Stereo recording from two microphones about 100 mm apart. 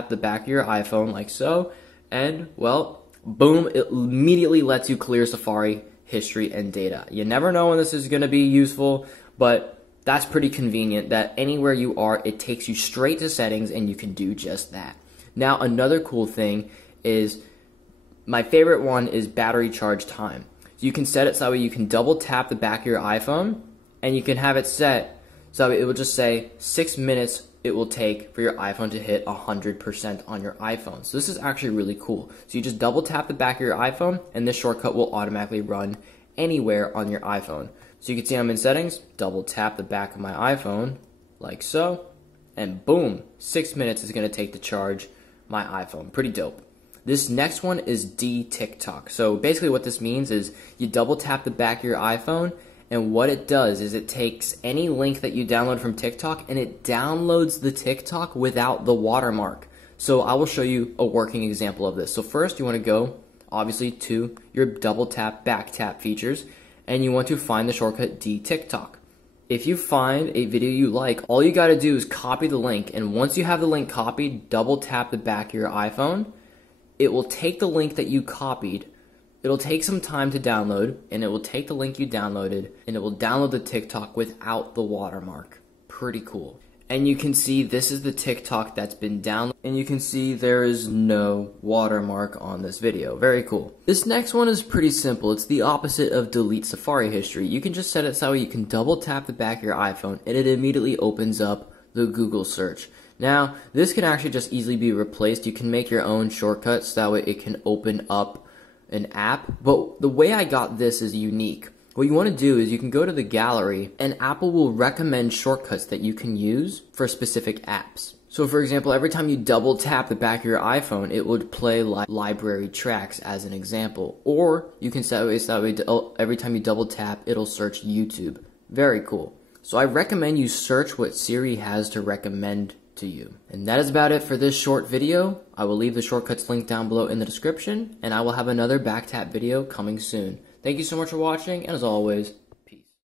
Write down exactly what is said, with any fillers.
the back of your iPhone like so, and well, boom, it immediately lets you clear Safari history and data. You never know when this is going to be useful, but that's pretty convenient that anywhere you are, it takes you straight to settings and you can do just that. Now, another cool thing is, my favorite one is battery charge time. So you can set it so that way you can double tap the back of your iPhone and you can have it set so it will just say six minutes it will take for your iPhone to hit one hundred percent on your iPhone. So this is actually really cool. So you just double tap the back of your iPhone and this shortcut will automatically run anywhere on your iPhone. So you can see I'm in settings, double tap the back of my iPhone like so, and boom, six minutes is going to take to charge my iPhone. Pretty dope. This next one is de-TikTok. So basically what this means is you double tap the back of your iPhone, and what it does is it takes any link that you download from TikTok and it downloads the TikTok without the watermark. So I will show you a working example of this. So first you want to go obviously to your double tap back tap features and you want to find the shortcut de-TikTok. If you find a video you like, all you got to do is copy the link, and once you have the link copied, double tap the back of your iPhone. It will take the link that you copied, it'll take some time to download, and it will take the link you downloaded, and it will download the TikTok without the watermark. Pretty cool. And you can see this is the TikTok that's been downloaded, and you can see there is no watermark on this video. Very cool. This next one is pretty simple. It's the opposite of delete Safari history. You can just set it so you can double tap the back of your iPhone, and it immediately opens up the Google search. Now, this can actually just easily be replaced. You can make your own shortcuts so that way it can open up an app. But the way I got this is unique. What you want to do is you can go to the gallery and Apple will recommend shortcuts that you can use for specific apps. So for example, every time you double tap the back of your iPhone, it would play li library tracks as an example. Or you can set it so that way every time you double tap, it'll search YouTube. Very cool. So I recommend you search what Siri has to recommend to you. And that is about it for this short video. I will leave the shortcuts link down below in the description, and I will have another back tap video coming soon. Thank you so much for watching, and as always,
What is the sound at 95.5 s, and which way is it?
Speech, 30° left (ahead or behind).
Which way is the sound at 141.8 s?
20° left (ahead or behind).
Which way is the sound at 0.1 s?
15° left (ahead or behind).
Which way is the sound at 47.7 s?
25° left (ahead or behind).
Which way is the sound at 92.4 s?
25° left (ahead or behind).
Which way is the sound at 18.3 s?
20° left (ahead or behind).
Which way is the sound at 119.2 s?
40° left (ahead or behind).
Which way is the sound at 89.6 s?
30° left (ahead or behind).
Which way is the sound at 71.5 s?
20° left (ahead or behind).